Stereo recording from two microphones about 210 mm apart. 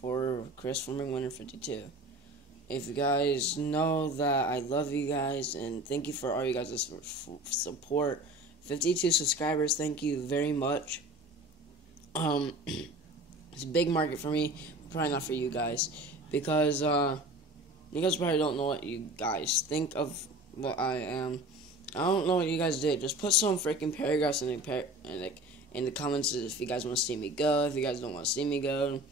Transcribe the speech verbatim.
or Chris from Ring Winner fifty-two. If you guys know that I love you guys, and thank you for all you guys' support. fifty-two subscribers, thank you very much. Um, it's a big market for me, probably not for you guys, because uh, you guys probably don't know what you guys think of what I am. I don't know what you guys did. Just put some freaking paragraphs in the par in the in the comments if you guys want to see me go. If you guys don't want to see me go,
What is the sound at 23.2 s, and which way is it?
Speech, 25° left (ahead or behind).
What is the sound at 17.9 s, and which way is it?
Speech, 5° left (ahead or behind).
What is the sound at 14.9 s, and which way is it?
Speech, 45° left (ahead or behind).